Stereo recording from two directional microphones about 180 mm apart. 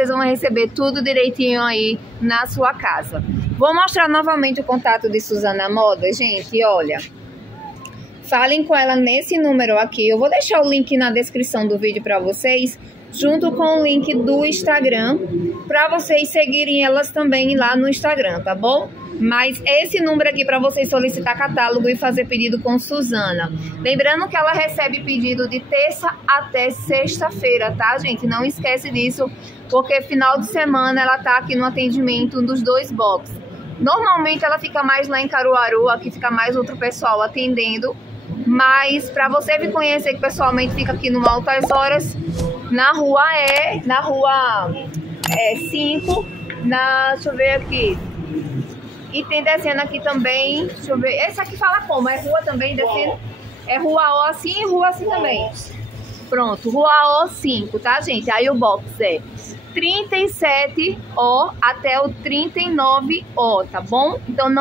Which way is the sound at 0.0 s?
10° right (ahead or behind).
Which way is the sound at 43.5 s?
Centre (ahead or behind).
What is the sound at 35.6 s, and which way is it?
A woman's voice, centre (ahead or behind).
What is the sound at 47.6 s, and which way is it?
A woman's voice, 15° right (ahead or behind).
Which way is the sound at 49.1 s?
10° right (ahead or behind).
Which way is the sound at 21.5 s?
10° right (ahead or behind).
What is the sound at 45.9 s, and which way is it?
A woman's voice, centre (ahead or behind).